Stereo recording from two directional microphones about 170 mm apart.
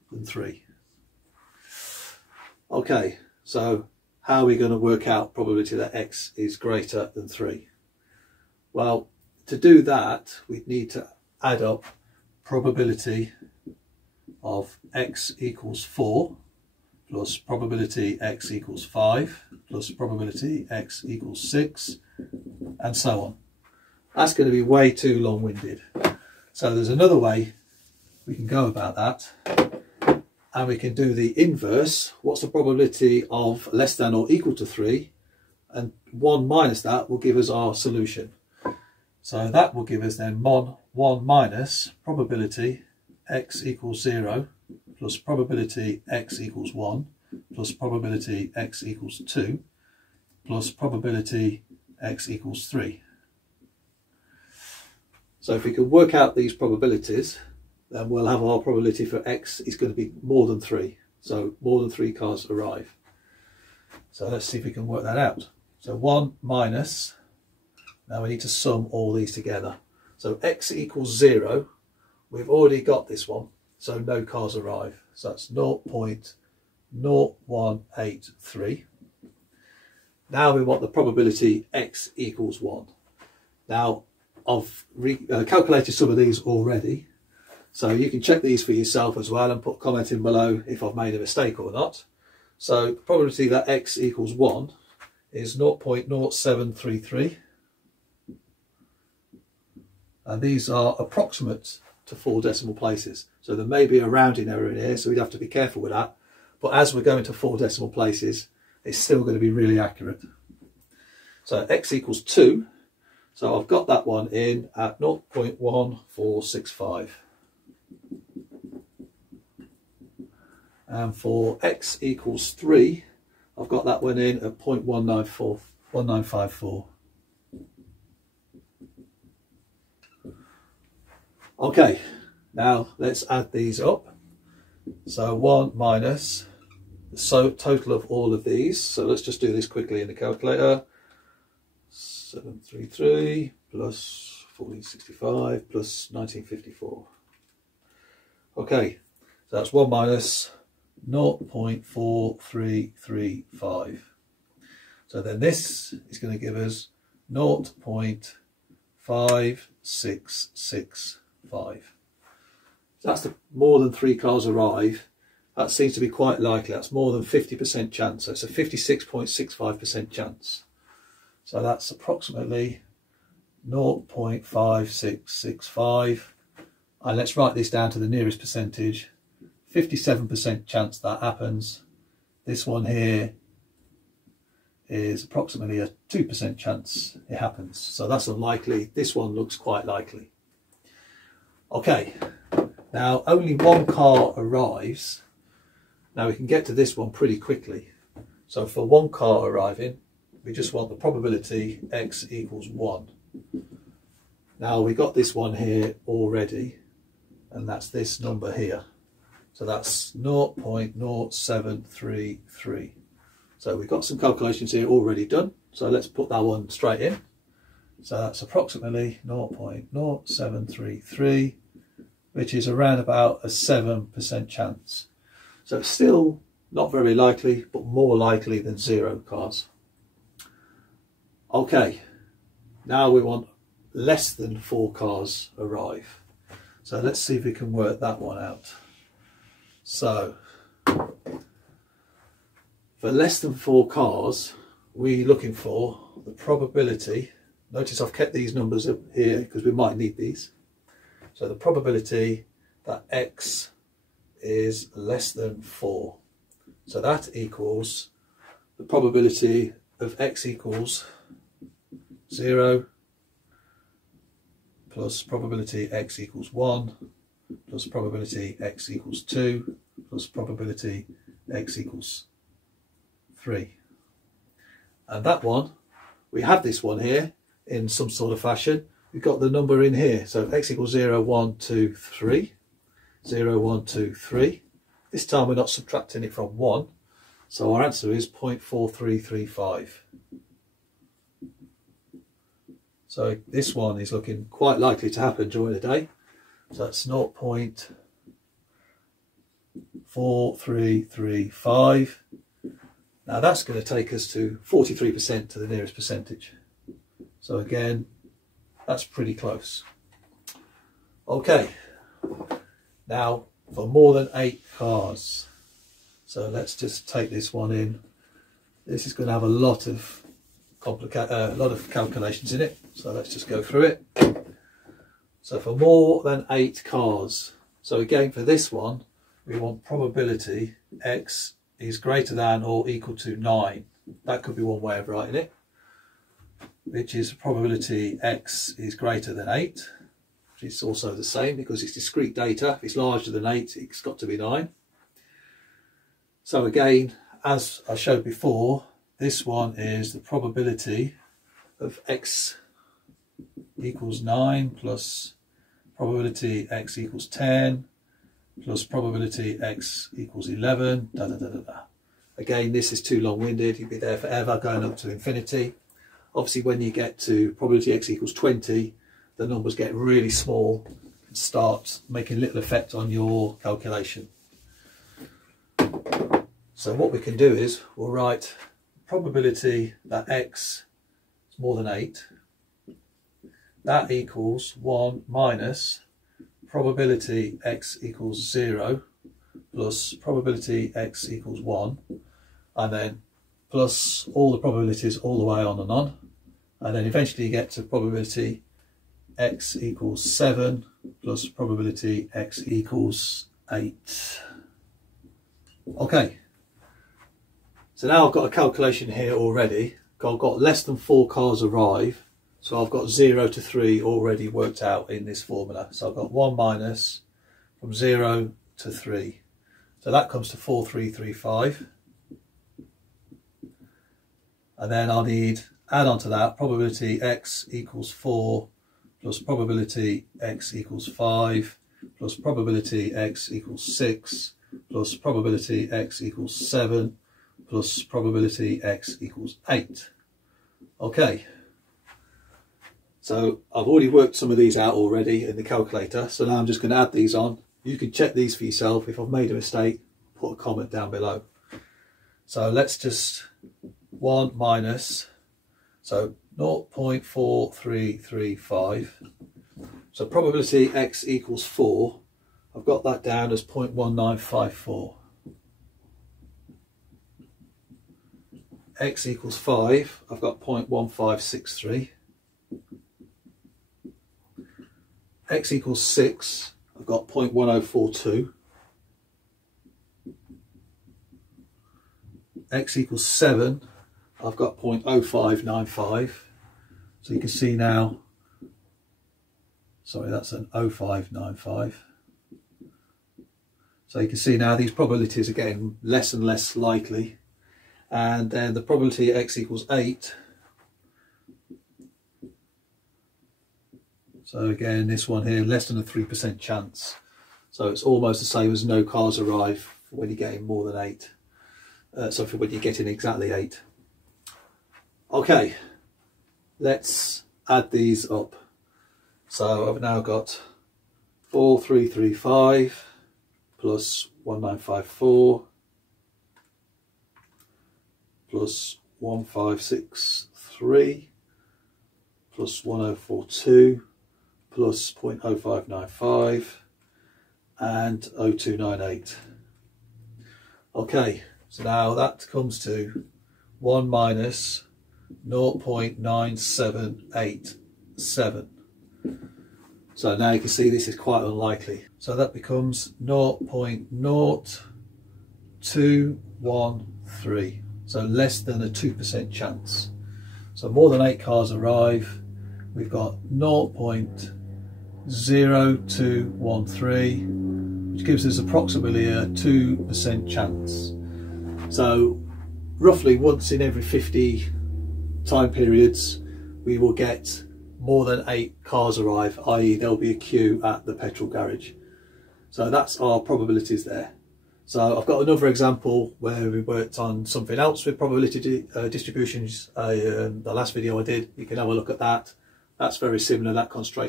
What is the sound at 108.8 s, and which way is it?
Speech, 5° left (ahead or behind).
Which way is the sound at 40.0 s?
15° right (ahead or behind).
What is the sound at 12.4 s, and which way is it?
Speech, centre (ahead or behind).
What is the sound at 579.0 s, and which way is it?
Speech, 25° right (ahead or behind).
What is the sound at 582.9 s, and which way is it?
Speech, 30° right (ahead or behind).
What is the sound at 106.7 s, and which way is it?
Speech, centre (ahead or behind).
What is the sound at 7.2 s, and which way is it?
Speech, 30° right (ahead or behind).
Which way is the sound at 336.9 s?
Centre (ahead or behind).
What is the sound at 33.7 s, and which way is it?
Speech, 30° right (ahead or behind).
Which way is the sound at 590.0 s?
Centre (ahead or behind).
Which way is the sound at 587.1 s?
Centre (ahead or behind).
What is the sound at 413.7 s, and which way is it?
Speech, 15° right (ahead or behind).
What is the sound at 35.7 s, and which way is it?
Speech, 30° right (ahead or behind).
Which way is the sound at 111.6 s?
Centre (ahead or behind).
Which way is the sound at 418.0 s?
Centre (ahead or behind).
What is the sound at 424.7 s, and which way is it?
Speech, centre (ahead or behind).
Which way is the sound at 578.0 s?
Centre (ahead or behind).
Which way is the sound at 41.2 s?
Centre (ahead or behind).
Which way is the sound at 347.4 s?
Centre (ahead or behind).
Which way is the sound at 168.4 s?
Centre (ahead or behind).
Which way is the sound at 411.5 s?
20° right (ahead or behind).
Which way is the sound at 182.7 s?
Centre (ahead or behind).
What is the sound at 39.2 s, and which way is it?
Speech, centre (ahead or behind).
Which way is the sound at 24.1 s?
25° right (ahead or behind).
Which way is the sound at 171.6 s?
Centre (ahead or behind).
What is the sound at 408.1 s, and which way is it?
Speech, 30° right (ahead or behind).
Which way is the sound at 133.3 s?
Centre (ahead or behind).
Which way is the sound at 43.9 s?
Centre (ahead or behind).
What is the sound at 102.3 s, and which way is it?
Speech, 30° right (ahead or behind).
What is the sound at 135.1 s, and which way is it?
Speech, centre (ahead or behind).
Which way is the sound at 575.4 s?
30° right (ahead or behind).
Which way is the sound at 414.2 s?
Centre (ahead or behind).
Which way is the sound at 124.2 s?
30° right (ahead or behind).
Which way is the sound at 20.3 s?
Centre (ahead or behind).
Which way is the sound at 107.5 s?
25° right (ahead or behind).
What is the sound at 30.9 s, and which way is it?
Speech, 30° right (ahead or behind).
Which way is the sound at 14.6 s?
Centre (ahead or behind).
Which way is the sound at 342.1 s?
30° right (ahead or behind).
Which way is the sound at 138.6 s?
5° left (ahead or behind).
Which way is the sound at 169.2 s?
25° right (ahead or behind).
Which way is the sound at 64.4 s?
Centre (ahead or behind).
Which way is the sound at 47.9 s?
Centre (ahead or behind).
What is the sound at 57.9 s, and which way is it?
Speech, 35° right (ahead or behind).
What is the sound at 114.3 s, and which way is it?
Speech, 25° right (ahead or behind).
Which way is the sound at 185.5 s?
5° left (ahead or behind).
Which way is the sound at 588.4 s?
25° right (ahead or behind).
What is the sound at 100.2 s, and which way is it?
Speech, 5° left (ahead or behind).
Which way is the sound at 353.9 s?
Centre (ahead or behind).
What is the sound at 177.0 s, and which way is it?
Speech, 5° left (ahead or behind).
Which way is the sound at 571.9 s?
30° right (ahead or behind).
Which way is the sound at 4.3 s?
35° right (ahead or behind).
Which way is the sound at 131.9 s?
30° right (ahead or behind).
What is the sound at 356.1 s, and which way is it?
Speech, centre (ahead or behind).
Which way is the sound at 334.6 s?
25° right (ahead or behind).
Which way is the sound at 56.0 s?
25° right (ahead or behind).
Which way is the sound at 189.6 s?
Centre (ahead or behind).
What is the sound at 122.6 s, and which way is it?
Speech, 40° right (ahead or behind).